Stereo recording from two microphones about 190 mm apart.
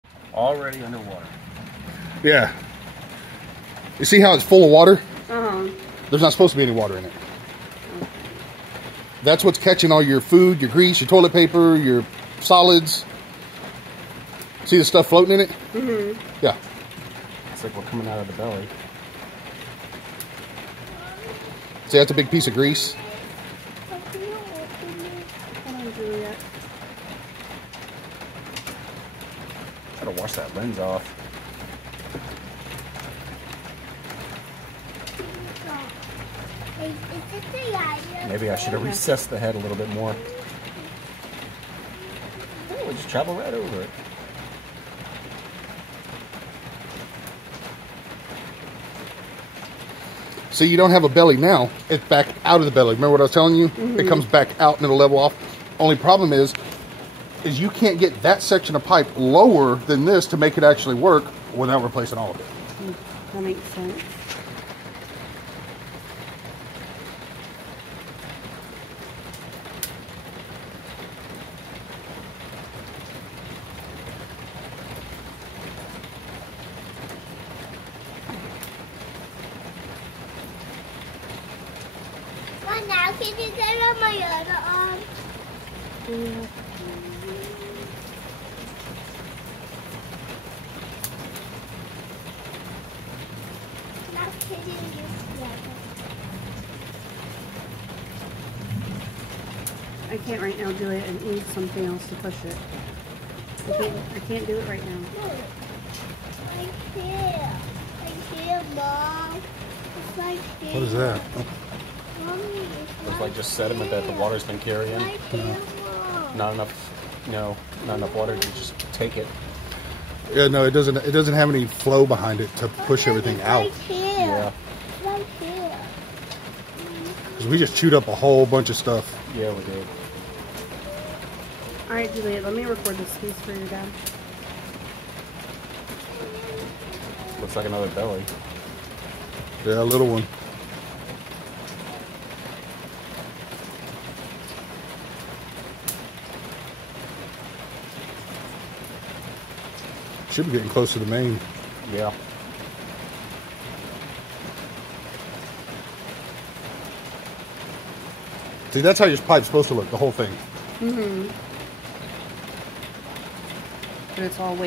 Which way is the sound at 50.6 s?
20° right (ahead or behind).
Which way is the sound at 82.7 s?
25° left (ahead or behind).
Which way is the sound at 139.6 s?
20° right (ahead or behind).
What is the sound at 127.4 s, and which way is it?
Speech, 20° right (ahead or behind).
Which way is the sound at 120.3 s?
20° right (ahead or behind).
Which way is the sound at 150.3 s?
20° right (ahead or behind).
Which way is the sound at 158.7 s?
15° right (ahead or behind).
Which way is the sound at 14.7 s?
25° right (ahead or behind).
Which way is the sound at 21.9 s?
20° right (ahead or behind).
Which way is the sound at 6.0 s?
25° right (ahead or behind).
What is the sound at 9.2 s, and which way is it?
Speech, 25° right (ahead or behind).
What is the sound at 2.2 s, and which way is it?
Speech, 15° right (ahead or behind).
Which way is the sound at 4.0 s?
20° right (ahead or behind).